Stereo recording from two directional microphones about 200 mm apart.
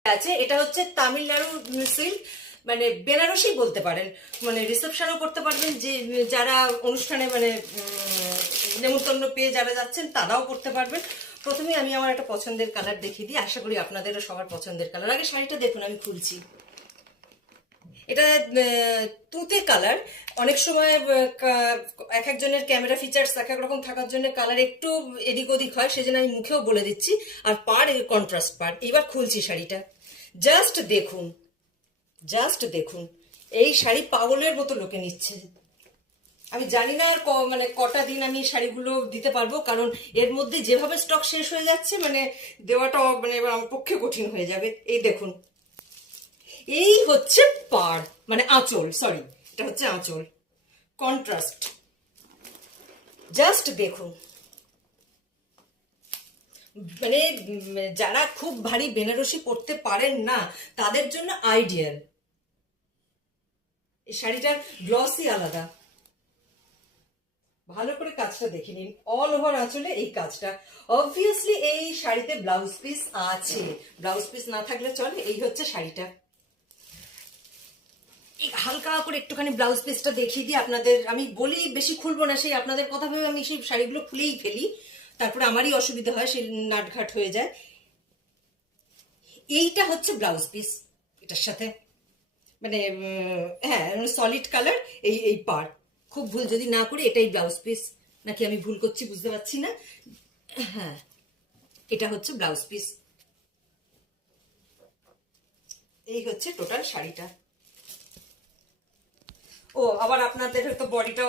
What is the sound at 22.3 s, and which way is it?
Speech, 50° left (ahead or behind).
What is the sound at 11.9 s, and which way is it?
Speech, 10° left (ahead or behind).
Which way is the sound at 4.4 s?
5° left (ahead or behind).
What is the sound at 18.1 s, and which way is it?
Speech, 55° left (ahead or behind).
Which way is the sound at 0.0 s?
10° left (ahead or behind).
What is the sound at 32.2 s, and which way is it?
Speech, 40° left (ahead or behind).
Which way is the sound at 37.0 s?
30° left (ahead or behind).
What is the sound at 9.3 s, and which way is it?
Speech, 10° left (ahead or behind).